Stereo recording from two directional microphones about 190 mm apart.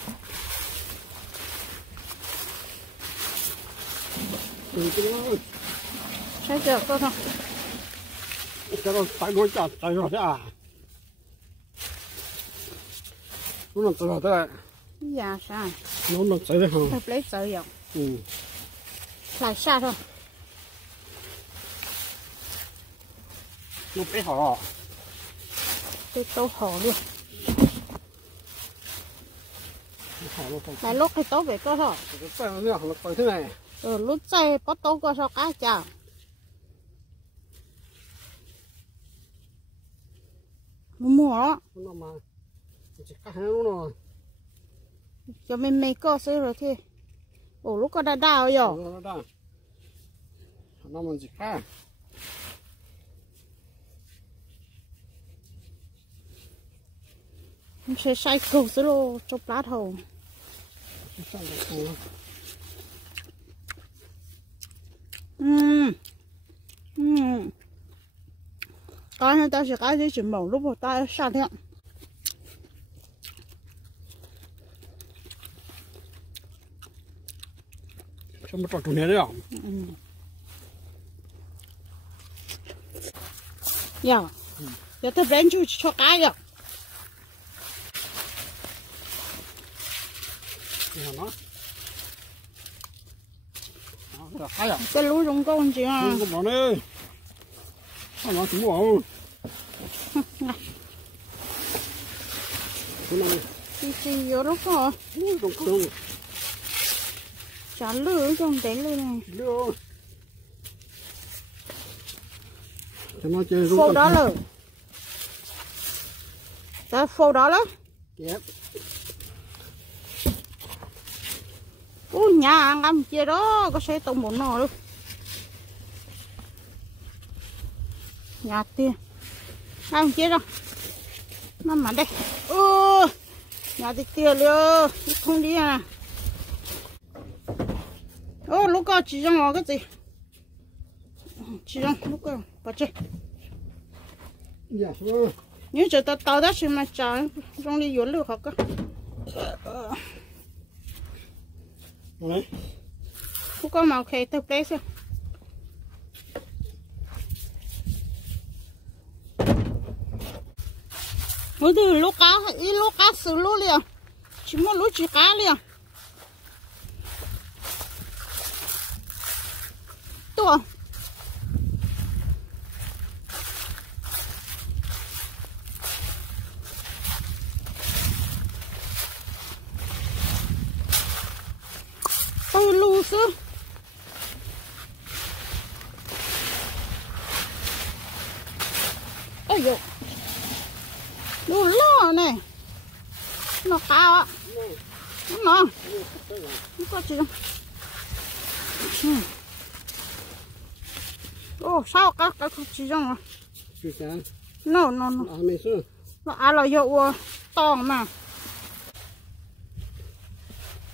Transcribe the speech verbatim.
Saya jatuh dah. Kalau tak gocap, tak gocap. Nó tự thế này. Dạ sao? Nó nó chạy đấy hả? Tập lấy chạy rồi. Ừ. Lại xa thôi. Nó bé hỏ. Tôi tô hỏ luôn. Lại lúc cái tô về cơ hỏ. Cái này nó nó thế này. Rồi lúc chạy bắt tô cơ sao cá chả. Nó mua đó. Nó mà. Chỉ cá hết luôn rồi. Cho mình mấy cơ xíu rồi thì. Ủa lúc có đã đào rồi. Nó đào. Nó mình chỉ cá. Mình sẽ xay cầu xíu rồi cho plát hồ. Xay cầu. Ừm. Ừm. Cái này ta sẽ cái gì chỉ mỏng lúc mà ta xa thế. Sao mà trộn này đấy à? Ừ. Dạ. Giờ ta bén chú cho cái rồi. Gì nó? Đó, cái à? Cái lúa rong con chị à? Không có nữa. Sao nó cũng bỏ? Cái này. Chị chị vô đó có. Ui, rong con. Chả lửa trong té lên này. Lửa. Cho nó chơi rung. Phô đó lửa. Ta phô đó đó. Yep. Ui nhà ngâm chia đó có xe tông một nồi luôn. Nhà tiền. Ngâm chia đó. Nó mà đây. Ui. Nhà thì tiền luôn. Không đi à. Ô lúc có chỉ trong cái gì? Chỉ trong lúc có bắt chơi. Dạ. Nếu chờ ta tao đã xem mà trả trong đi vô lửa học cơ. Đấy. Lúc có màu khay tập đấy xem. Mới từ lúc cá, ít lúc cá xử lúc liền. Chỉ một lúc chỉ cá liền. Tua. Ôi lù xưa. Ôi dồi. Lù lo này. Nó cao á. Nó. Nó có gì đâu. Ô sao các các chỉ trong à? Chỉ sáng. No no no. À mấy số. Nó à là hiệu to mà.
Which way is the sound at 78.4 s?
5° left (ahead or behind).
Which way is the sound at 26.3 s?
25° right (ahead or behind).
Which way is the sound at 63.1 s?
15° right (ahead or behind).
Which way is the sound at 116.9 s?
15° right (ahead or behind).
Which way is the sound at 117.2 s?
15° right (ahead or behind).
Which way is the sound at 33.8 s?
30° right (ahead or behind).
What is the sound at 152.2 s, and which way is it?
Speech, 35° right (ahead or behind).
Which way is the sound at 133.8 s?
5° right (ahead or behind).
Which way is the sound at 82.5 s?
35° right (ahead or behind).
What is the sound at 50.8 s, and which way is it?
Speech, 5° right (ahead or behind).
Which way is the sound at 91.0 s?
Centre (ahead or behind).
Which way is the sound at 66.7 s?
30° right (ahead or behind).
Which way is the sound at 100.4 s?
10° right (ahead or behind).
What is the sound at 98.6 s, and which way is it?
Speech, 10° left (ahead or behind).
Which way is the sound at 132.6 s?
Centre (ahead or behind).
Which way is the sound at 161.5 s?
30° left (ahead or behind).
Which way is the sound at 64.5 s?
15° right (ahead or behind).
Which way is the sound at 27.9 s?
15° right (ahead or behind).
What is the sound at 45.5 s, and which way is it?
Speech, 15° right (ahead or behind).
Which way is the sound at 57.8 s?
20° right (ahead or behind).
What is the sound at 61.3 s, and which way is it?
Speech, 25° right (ahead or behind).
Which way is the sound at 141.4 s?
Centre (ahead or behind).